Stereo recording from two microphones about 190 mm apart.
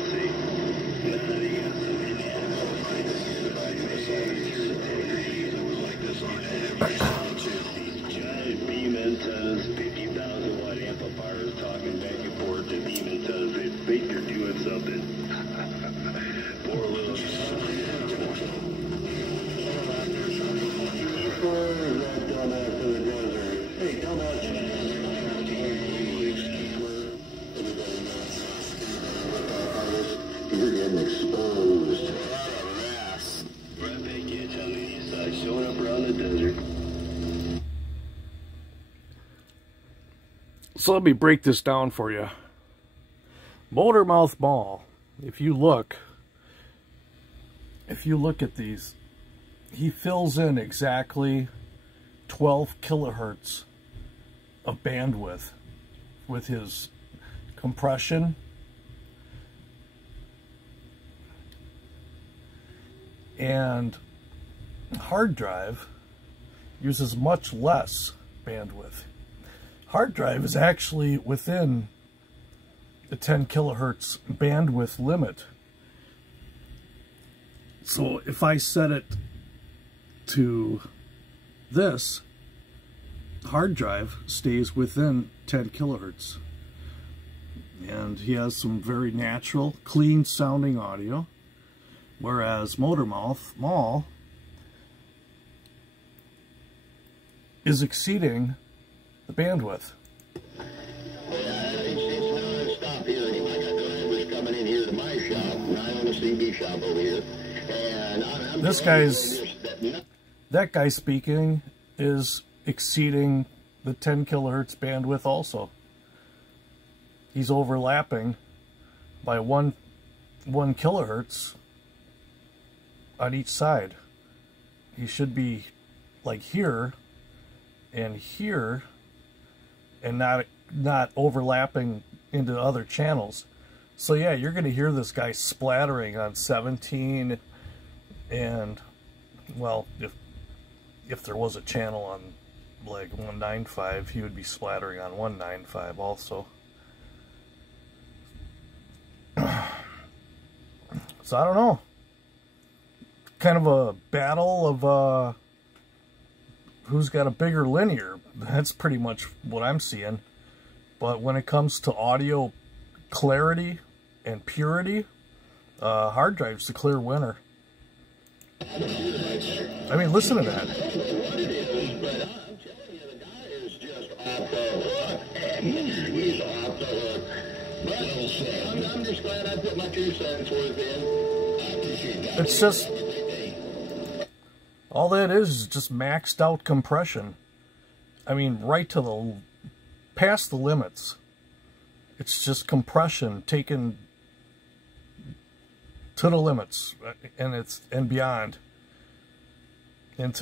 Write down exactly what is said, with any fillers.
Giant beam antennas, fifty thousand watt amplifiers talking back and forth to beam antennas. They think they're doing something. Poor little Hey, tell that you're getting exposed. Brad Bankage on the east side, showing up around the desert. So let me break this down for you. Motormouth Mall, if you look, if you look at these, he fills in exactly twelve kilohertz of bandwidth with his compression. And hard drive uses much less bandwidth. Hard drive is actually within the ten kilohertz bandwidth limit. So if I set it to this, hard drive stays within ten kilohertz. And he has some very natural, clean sounding audio. Whereas Motormouth Mall is exceeding the bandwidth. Stop here anyway. I got drivers coming in here to my shop, not on the C B shop over here. And I'm this guy's, that guy speaking is exceeding the ten kilohertz bandwidth also. He's overlapping by one, one kilohertz on each side. He should be like here and here and not not overlapping into other channels. So yeah, you're going to hear this guy splattering on seventeen, and well, if if there was a channel on like one ninety-five, he would be splattering on one ninety-five also. So I don't know. Kind of a battle of uh, who's got a bigger linear. That's pretty much what I'm seeing. But when it comes to audio clarity and purity, uh, hard drive's the clear winner. I mean, listen to that. He's off the hook. But I'm just glad I put my two cents worth in. It's just... all that is is just maxed out compression. I mean, right to the, past the limits. It's just compression taken to the limits and it's and beyond. And to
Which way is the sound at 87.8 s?
15° right (ahead or behind).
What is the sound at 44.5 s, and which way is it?
Speech, 10° right (ahead or behind).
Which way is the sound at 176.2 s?
10° right (ahead or behind).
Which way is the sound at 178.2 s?
10° right (ahead or behind).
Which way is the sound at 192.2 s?
15° right (ahead or behind).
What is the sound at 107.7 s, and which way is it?
Music, 15° left (ahead or behind).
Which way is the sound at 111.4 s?
15° right (ahead or behind).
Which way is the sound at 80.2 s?
15° right (ahead or behind).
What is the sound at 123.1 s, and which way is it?
Speech, 15° right (ahead or behind).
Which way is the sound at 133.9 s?
15° right (ahead or behind).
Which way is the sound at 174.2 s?
10° right (ahead or behind).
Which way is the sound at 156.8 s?
15° right (ahead or behind).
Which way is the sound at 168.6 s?
10° right (ahead or behind).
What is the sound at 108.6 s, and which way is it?
Speech, 15° right (ahead or behind).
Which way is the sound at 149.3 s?
15° right (ahead or behind).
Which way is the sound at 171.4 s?
10° right (ahead or behind).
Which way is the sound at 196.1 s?
15° right (ahead or behind).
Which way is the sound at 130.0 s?
15° right (ahead or behind).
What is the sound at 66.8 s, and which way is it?
Speech, 15° right (ahead or behind).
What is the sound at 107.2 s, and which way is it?
Speech, 15° left (ahead or behind).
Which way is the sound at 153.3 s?
15° right (ahead or behind).